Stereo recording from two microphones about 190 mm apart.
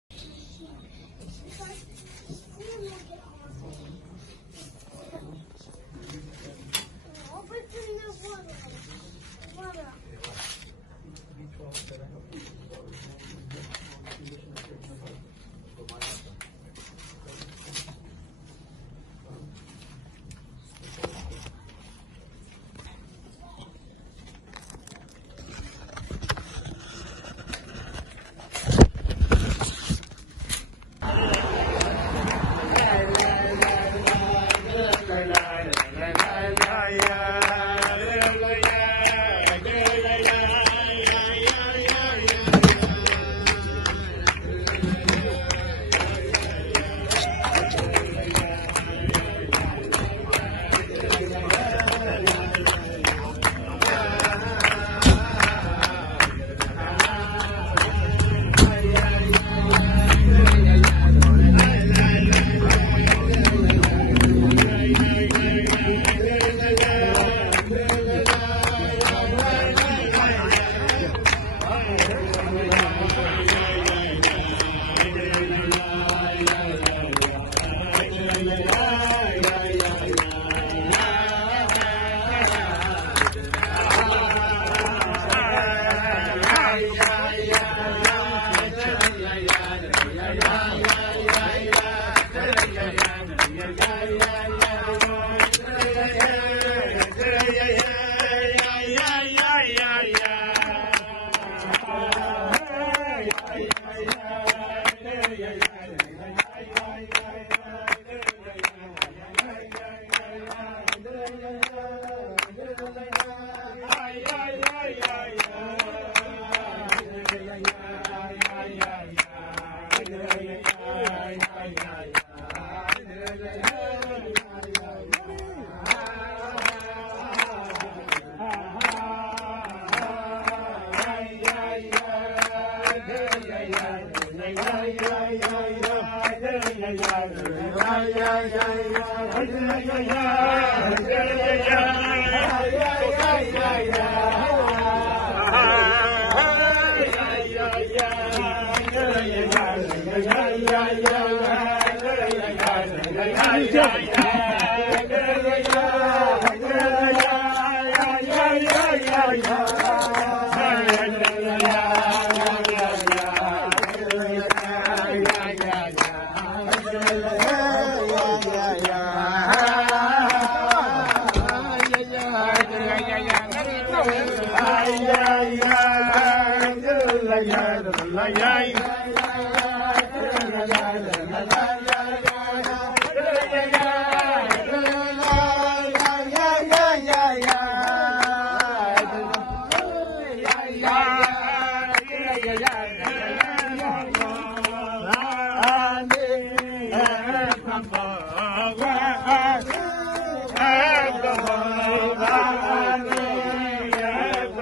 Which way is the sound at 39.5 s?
35° left (ahead or behind).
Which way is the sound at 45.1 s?
35° left (ahead or behind).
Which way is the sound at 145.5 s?
15° right (ahead or behind).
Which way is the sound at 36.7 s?
10° left (ahead or behind).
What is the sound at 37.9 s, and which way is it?
Mantra, 30° left (ahead or behind).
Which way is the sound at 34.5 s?
30° left (ahead or behind).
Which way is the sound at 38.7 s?
55° left (ahead or behind).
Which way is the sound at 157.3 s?
20° right (ahead or behind).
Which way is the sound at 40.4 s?
40° left (ahead or behind).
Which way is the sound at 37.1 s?
15° left (ahead or behind).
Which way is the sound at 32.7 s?
50° left (ahead or behind).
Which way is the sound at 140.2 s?
Centre (ahead or behind).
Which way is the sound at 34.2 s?
35° left (ahead or behind).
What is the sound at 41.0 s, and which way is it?
Music, 40° left (ahead or behind).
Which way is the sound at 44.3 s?
25° left (ahead or behind).